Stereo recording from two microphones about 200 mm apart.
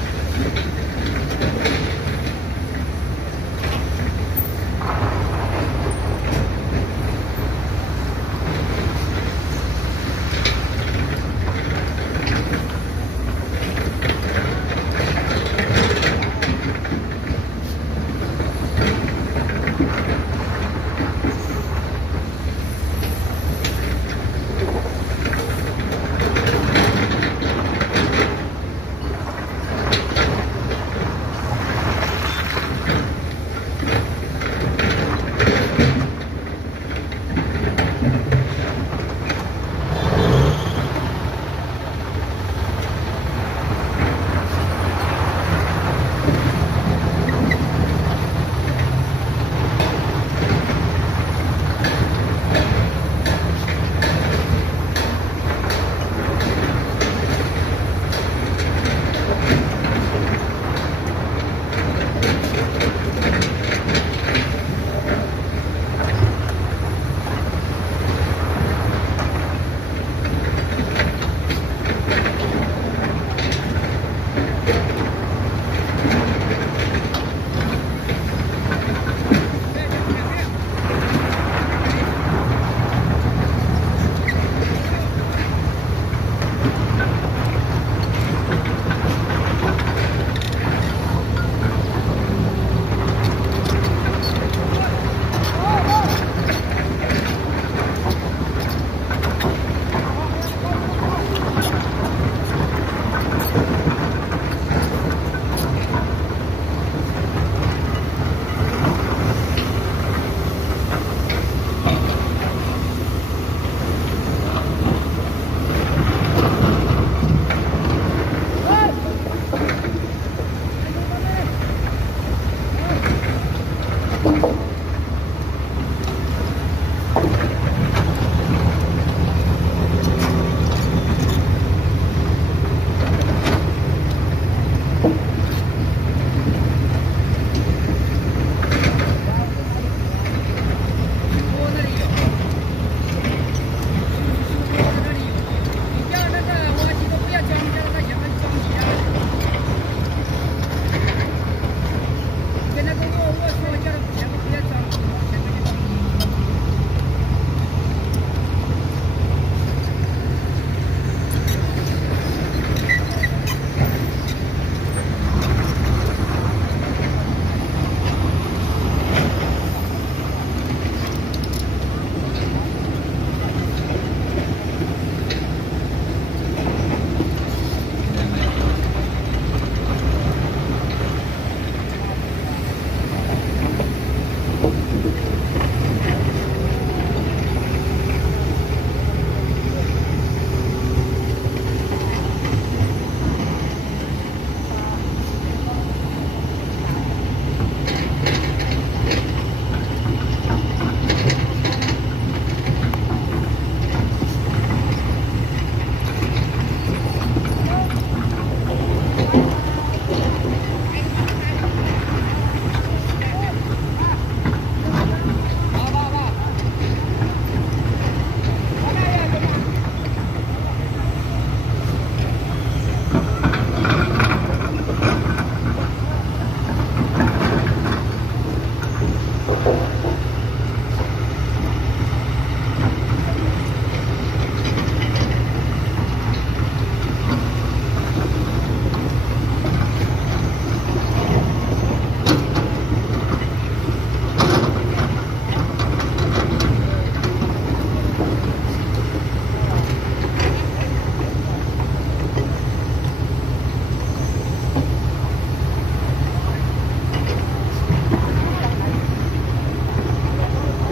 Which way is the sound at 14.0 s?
60° left (ahead or behind).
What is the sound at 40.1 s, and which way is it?
Vehicle, centre (ahead or behind).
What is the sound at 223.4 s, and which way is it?
Vehicle, 5° right (ahead or behind).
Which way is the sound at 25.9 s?
60° left (ahead or behind).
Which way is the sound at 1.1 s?
65° left (ahead or behind).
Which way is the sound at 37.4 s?
60° left (ahead or behind).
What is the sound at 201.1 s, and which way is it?
Vehicle, 50° right (ahead or behind).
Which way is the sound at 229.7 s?
25° left (ahead or behind).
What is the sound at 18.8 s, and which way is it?
Train, 60° left (ahead or behind).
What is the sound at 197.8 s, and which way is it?
Mechanisms, 50° right (ahead or behind).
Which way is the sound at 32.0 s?
15° right (ahead or behind).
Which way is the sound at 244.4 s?
20° right (ahead or behind).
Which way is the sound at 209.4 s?
35° left (ahead or behind).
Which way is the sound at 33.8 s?
65° left (ahead or behind).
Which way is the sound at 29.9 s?
60° left (ahead or behind).